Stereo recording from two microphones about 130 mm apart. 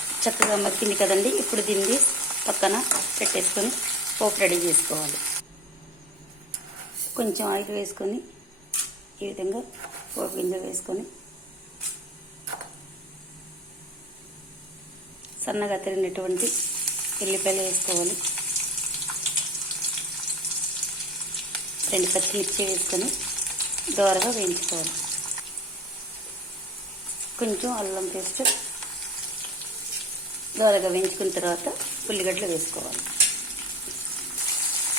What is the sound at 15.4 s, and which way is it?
Speech, 15° right (ahead or behind).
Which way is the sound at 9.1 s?
10° right (ahead or behind).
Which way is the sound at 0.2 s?
Centre (ahead or behind).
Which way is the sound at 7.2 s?
20° right (ahead or behind).